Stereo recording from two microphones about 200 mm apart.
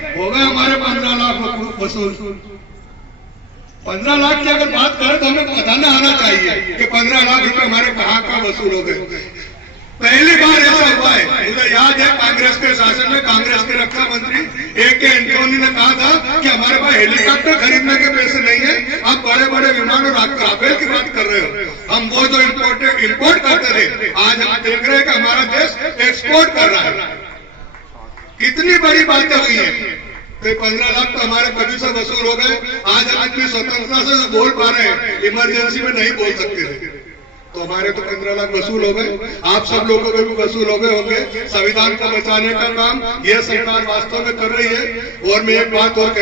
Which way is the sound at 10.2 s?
45° left (ahead or behind).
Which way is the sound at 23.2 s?
75° left (ahead or behind).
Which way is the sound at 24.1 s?
75° left (ahead or behind).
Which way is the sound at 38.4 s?
90° left.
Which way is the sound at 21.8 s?
80° left.